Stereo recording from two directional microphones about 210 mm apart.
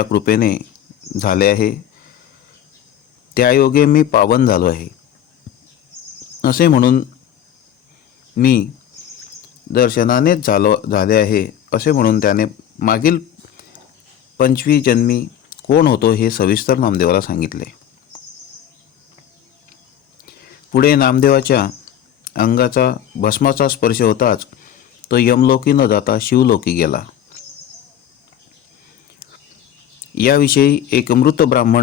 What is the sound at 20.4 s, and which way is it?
Speech, 45° left (ahead or behind).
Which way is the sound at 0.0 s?
45° left (ahead or behind).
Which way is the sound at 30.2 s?
45° left (ahead or behind).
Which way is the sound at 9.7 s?
45° left (ahead or behind).